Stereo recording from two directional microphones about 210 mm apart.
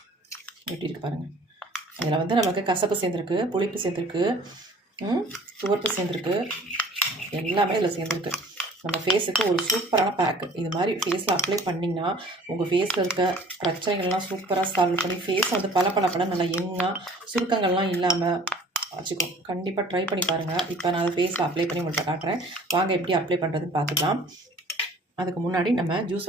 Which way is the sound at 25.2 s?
20° right (ahead or behind).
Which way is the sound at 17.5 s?
25° right (ahead or behind).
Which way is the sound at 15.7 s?
25° right (ahead or behind).